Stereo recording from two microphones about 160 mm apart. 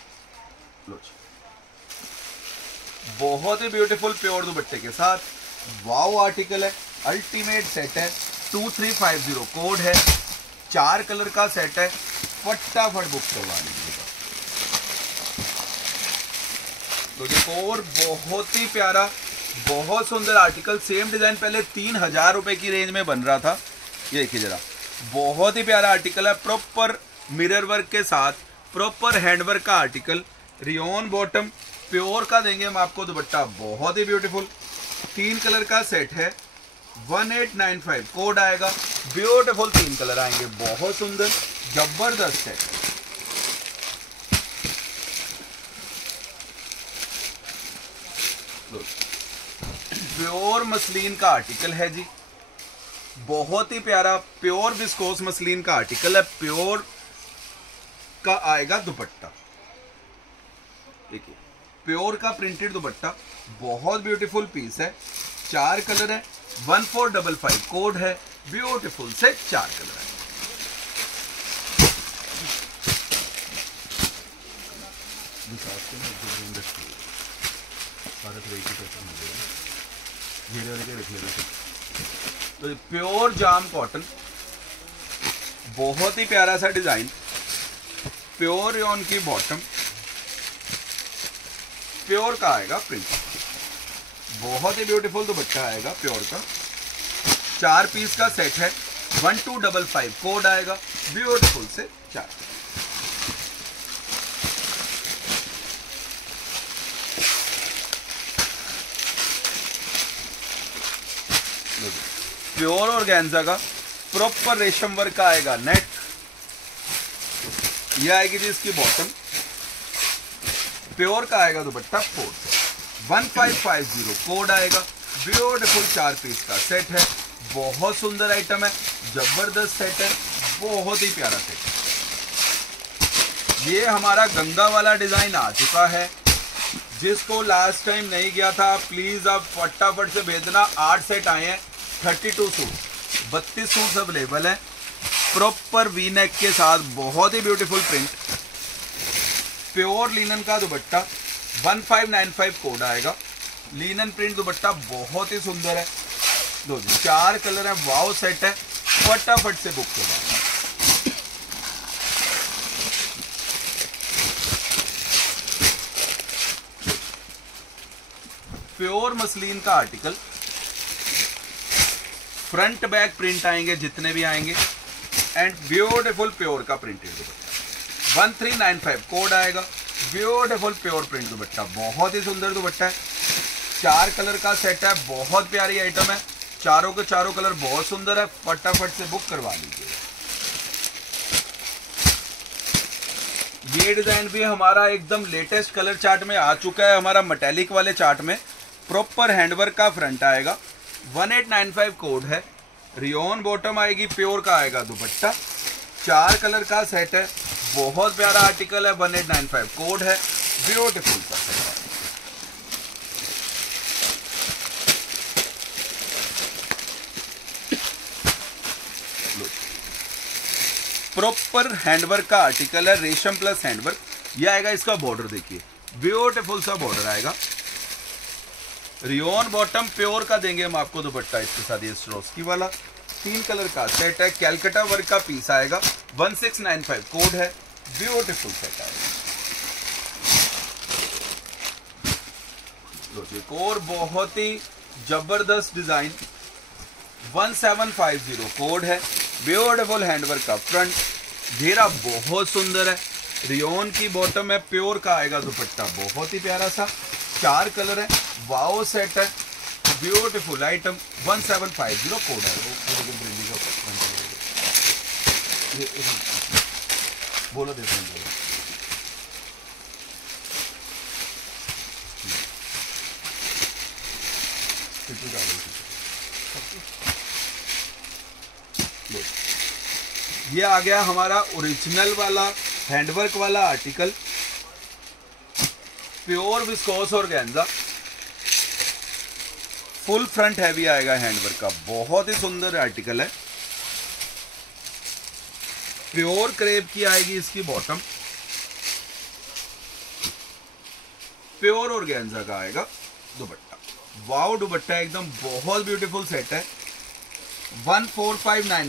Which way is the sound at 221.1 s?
10° left (ahead or behind).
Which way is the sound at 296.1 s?
20° left (ahead or behind).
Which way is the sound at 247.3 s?
15° left (ahead or behind).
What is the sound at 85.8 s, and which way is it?
Speech, 20° left (ahead or behind).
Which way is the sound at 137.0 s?
15° left (ahead or behind).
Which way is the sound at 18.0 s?
10° left (ahead or behind).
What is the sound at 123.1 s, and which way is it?
Speech, 15° left (ahead or behind).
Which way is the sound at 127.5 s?
15° left (ahead or behind).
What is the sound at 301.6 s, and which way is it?
Speech, 15° left (ahead or behind).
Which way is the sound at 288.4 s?
90° left.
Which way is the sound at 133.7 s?
10° left (ahead or behind).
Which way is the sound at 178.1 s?
10° left (ahead or behind).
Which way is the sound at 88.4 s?
20° left (ahead or behind).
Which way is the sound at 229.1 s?
5° left (ahead or behind).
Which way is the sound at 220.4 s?
85° left.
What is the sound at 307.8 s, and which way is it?
Speech, 25° left (ahead or behind).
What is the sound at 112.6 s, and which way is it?
Speech, 10° left (ahead or behind).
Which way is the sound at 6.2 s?
25° left (ahead or behind).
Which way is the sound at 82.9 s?
15° left (ahead or behind).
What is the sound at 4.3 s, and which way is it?
Speech, 20° left (ahead or behind).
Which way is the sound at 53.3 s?
15° left (ahead or behind).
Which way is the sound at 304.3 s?
15° left (ahead or behind).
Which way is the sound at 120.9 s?
15° left (ahead or behind).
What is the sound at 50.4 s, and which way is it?
Speech, 20° left (ahead or behind).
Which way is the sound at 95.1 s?
20° left (ahead or behind).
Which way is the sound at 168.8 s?
15° left (ahead or behind).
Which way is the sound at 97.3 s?
15° left (ahead or behind).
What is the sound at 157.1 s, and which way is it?
Speech, 15° left (ahead or behind).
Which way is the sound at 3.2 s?
15° left (ahead or behind).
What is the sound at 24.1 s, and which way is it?
A man's voice, 5° left (ahead or behind).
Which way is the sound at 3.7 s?
30° left (ahead or behind).